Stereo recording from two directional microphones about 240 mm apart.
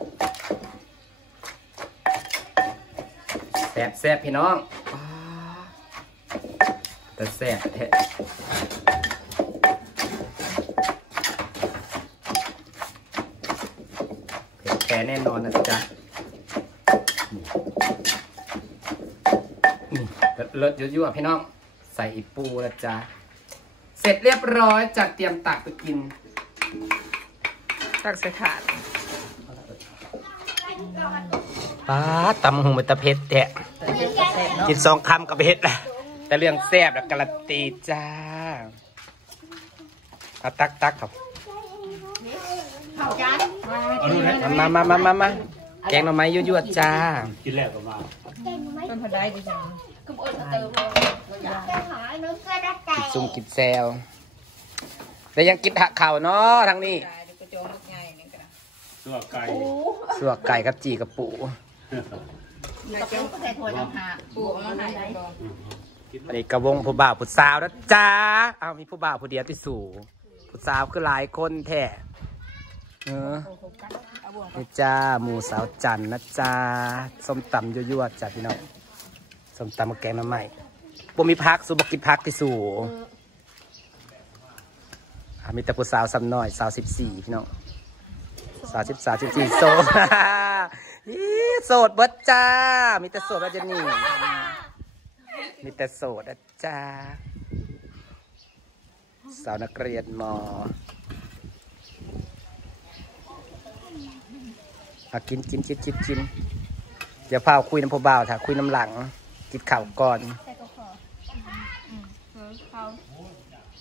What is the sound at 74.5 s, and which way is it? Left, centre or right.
Speech, centre.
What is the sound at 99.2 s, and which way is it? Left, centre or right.
Speech, centre.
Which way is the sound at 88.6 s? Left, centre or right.
Centre.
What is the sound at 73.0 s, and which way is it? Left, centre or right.
Speech, centre.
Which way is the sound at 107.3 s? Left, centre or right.
Centre.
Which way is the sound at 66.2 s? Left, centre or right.
Centre.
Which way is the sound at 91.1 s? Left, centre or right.
Centre.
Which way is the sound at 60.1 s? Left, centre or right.
Centre.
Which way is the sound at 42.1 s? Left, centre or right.
Centre.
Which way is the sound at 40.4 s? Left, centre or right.
Centre.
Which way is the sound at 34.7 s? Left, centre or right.
Centre.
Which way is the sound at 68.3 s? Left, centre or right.
Centre.